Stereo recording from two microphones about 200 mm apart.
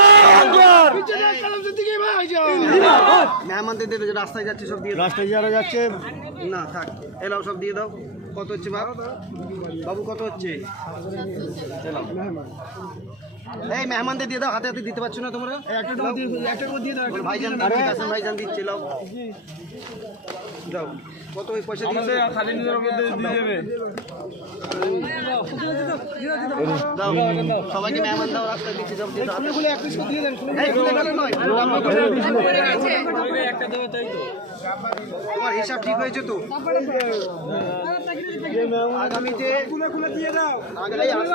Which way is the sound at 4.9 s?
40° left (ahead or behind).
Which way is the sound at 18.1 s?
10° left (ahead or behind).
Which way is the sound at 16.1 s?
35° left (ahead or behind).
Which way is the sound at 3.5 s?
15° left (ahead or behind).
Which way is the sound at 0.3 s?
55° right (ahead or behind).